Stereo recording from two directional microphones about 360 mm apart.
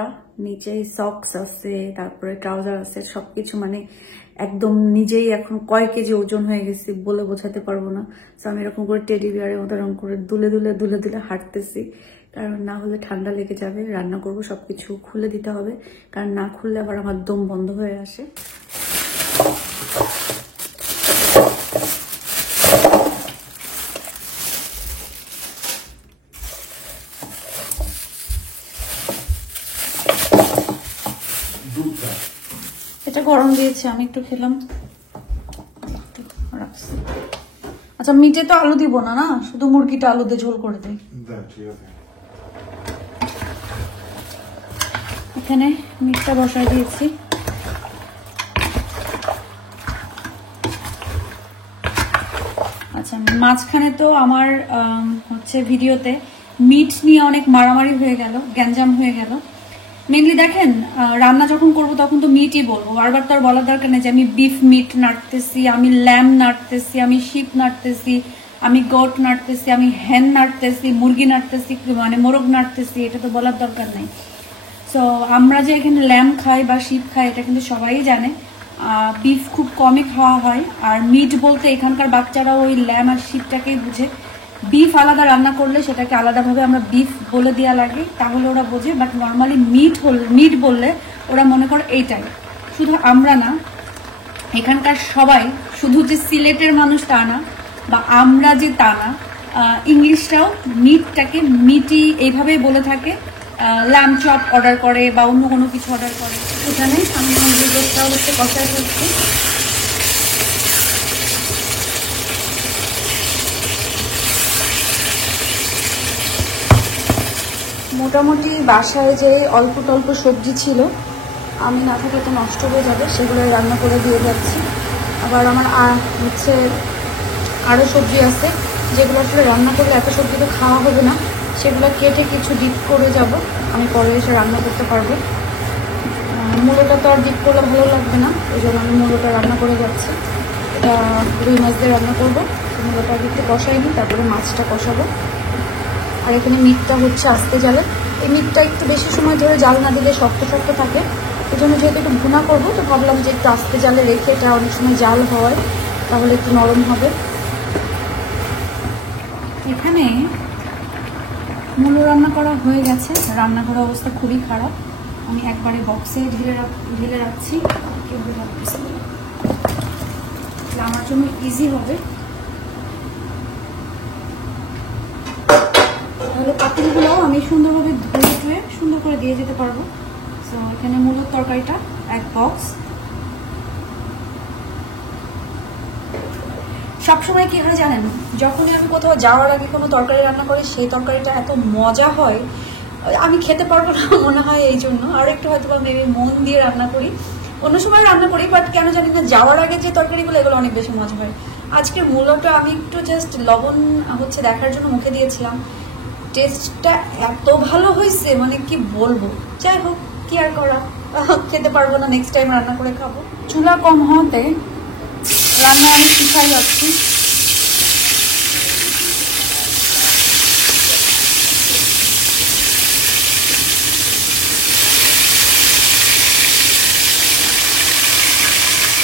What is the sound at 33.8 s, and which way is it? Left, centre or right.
A woman's voice, centre.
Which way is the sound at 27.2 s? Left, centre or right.
Centre.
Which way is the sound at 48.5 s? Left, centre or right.
Centre.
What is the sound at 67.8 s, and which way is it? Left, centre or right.
Speech, centre.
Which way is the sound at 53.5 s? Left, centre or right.
Centre.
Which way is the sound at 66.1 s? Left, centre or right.
Centre.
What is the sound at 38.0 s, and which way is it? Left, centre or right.
A woman's voice, centre.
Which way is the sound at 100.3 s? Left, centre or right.
Centre.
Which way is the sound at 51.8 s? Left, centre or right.
Centre.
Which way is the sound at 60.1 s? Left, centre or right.
Centre.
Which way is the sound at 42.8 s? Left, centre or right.
Centre.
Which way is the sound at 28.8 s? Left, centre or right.
Centre.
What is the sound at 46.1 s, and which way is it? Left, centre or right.
Speech, centre.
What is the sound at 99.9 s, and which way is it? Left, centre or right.
Speech, centre.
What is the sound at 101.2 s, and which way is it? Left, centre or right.
Speech, centre.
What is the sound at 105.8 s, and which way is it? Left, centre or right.
Sizzle, centre.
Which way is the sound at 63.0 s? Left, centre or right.
Centre.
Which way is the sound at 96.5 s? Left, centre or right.
Centre.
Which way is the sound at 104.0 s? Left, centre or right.
Centre.